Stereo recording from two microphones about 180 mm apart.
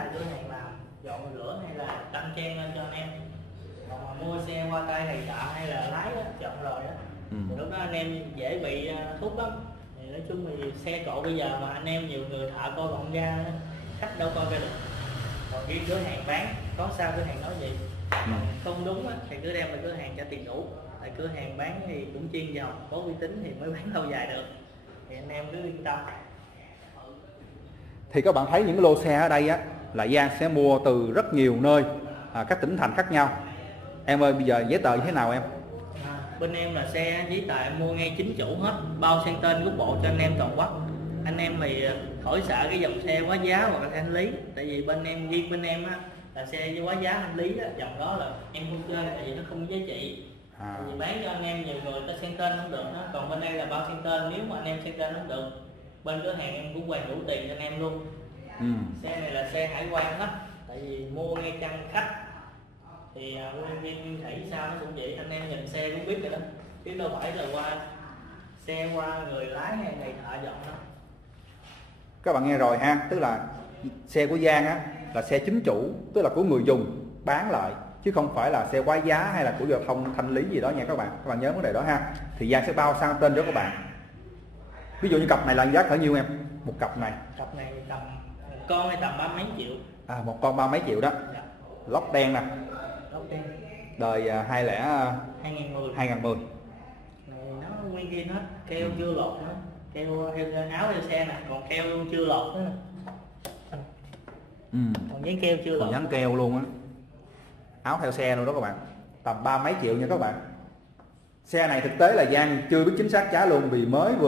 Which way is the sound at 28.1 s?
5° left (ahead or behind).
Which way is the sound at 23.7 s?
60° right (ahead or behind).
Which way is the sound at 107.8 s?
Centre (ahead or behind).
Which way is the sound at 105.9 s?
5° left (ahead or behind).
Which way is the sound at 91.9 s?
10° left (ahead or behind).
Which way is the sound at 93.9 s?
5° left (ahead or behind).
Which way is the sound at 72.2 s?
Centre (ahead or behind).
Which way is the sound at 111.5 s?
15° left (ahead or behind).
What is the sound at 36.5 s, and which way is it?
A man's voice, 50° right (ahead or behind).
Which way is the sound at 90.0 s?
5° left (ahead or behind).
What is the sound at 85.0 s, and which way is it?
Speech, 10° left (ahead or behind).